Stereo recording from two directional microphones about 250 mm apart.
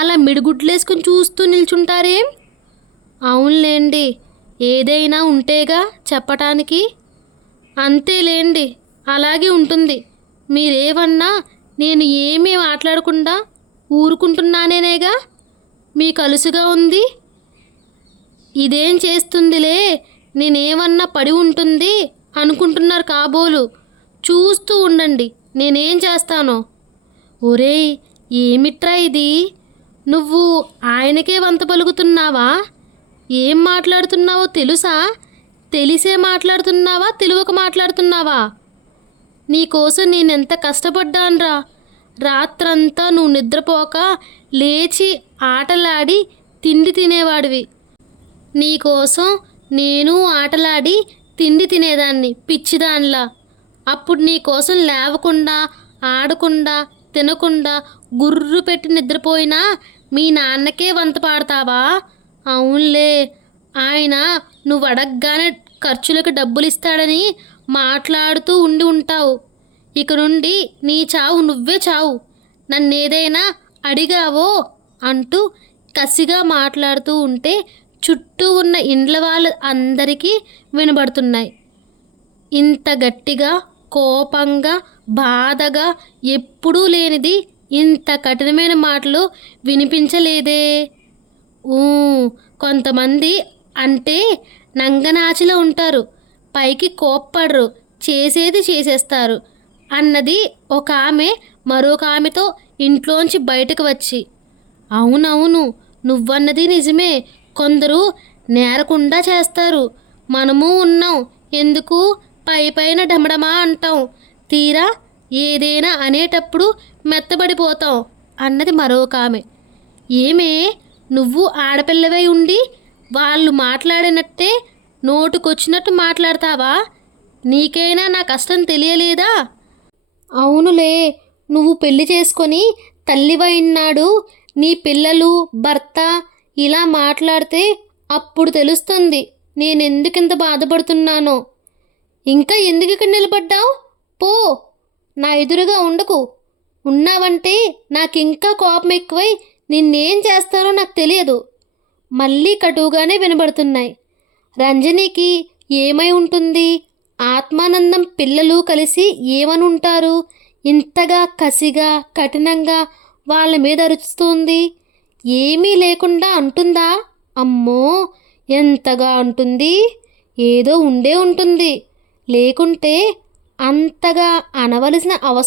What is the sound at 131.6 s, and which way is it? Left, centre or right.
A woman's voice, right.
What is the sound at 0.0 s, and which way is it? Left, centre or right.
Speech, right.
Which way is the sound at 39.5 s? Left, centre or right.
Right.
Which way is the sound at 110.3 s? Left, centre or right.
Right.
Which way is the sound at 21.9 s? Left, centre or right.
Right.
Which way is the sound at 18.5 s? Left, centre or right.
Right.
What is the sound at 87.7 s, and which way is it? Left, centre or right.
Speech, right.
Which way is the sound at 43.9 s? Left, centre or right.
Right.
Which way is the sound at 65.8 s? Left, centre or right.
Right.